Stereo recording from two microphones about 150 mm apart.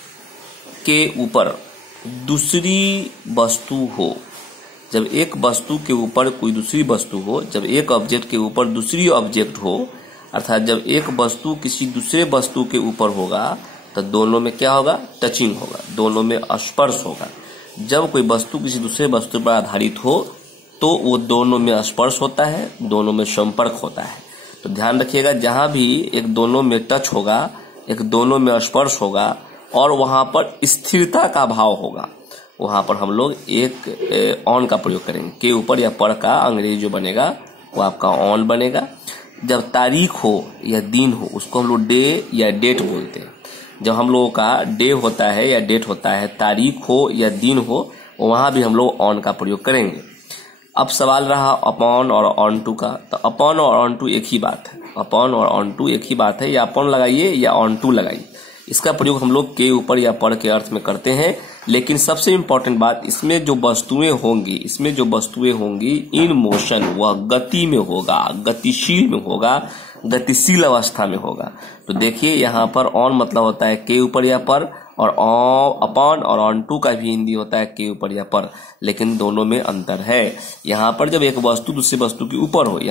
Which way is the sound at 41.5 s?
30° left (ahead or behind).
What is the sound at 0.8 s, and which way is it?
A man's voice, 35° left (ahead or behind).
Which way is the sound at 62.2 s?
40° left (ahead or behind).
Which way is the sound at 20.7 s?
50° left (ahead or behind).